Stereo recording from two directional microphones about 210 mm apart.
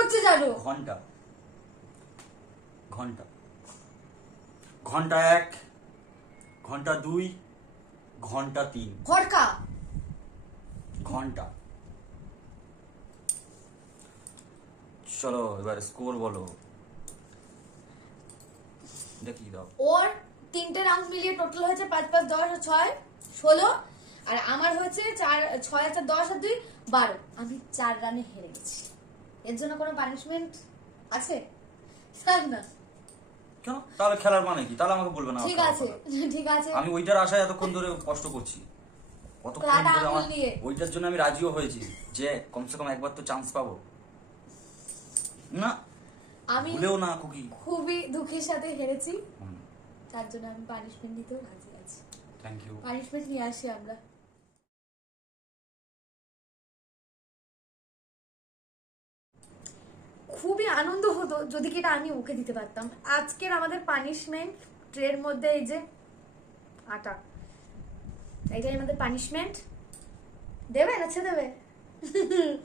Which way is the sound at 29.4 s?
20° left (ahead or behind).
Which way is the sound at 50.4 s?
20° left (ahead or behind).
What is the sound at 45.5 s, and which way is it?
Speech, 5° right (ahead or behind).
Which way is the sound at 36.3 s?
20° left (ahead or behind).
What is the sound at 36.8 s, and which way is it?
Speech, centre (ahead or behind).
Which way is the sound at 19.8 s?
20° left (ahead or behind).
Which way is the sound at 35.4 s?
20° left (ahead or behind).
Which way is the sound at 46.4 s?
20° left (ahead or behind).